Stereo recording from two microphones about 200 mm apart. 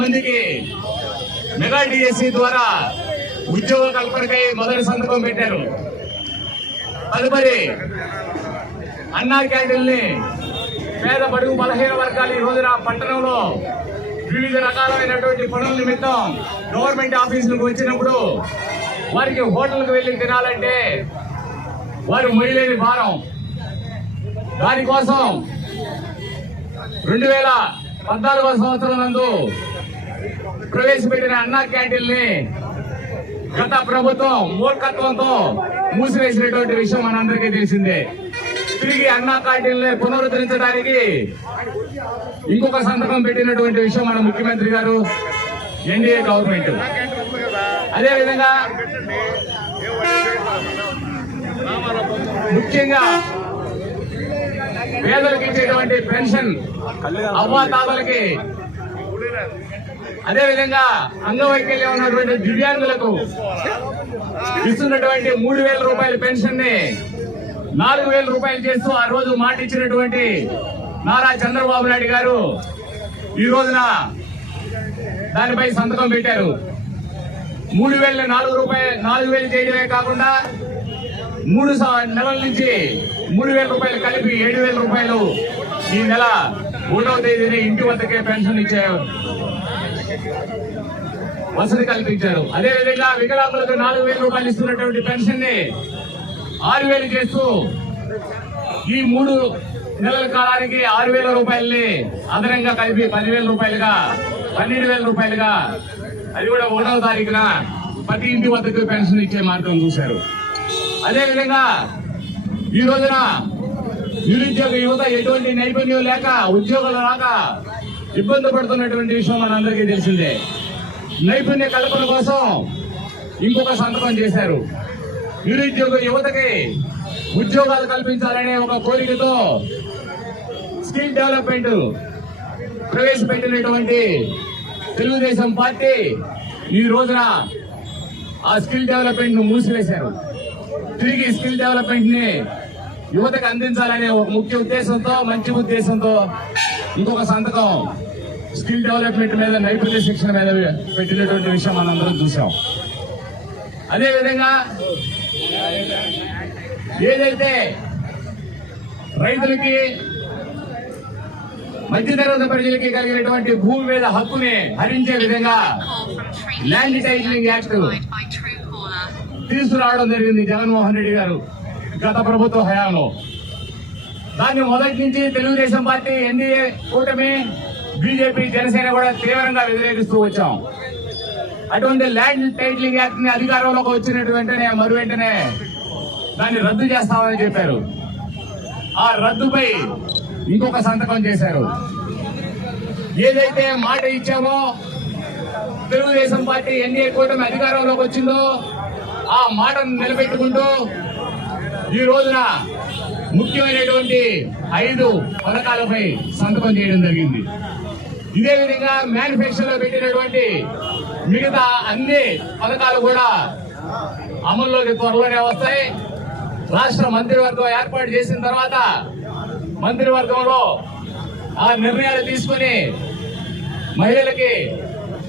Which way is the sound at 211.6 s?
55° right (ahead or behind).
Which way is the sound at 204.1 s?
55° right (ahead or behind).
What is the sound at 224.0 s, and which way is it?
A man's voice, 55° right (ahead or behind).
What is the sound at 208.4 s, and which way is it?
A man's voice, 55° right (ahead or behind).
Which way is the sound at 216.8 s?
55° right (ahead or behind).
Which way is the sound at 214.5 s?
55° right (ahead or behind).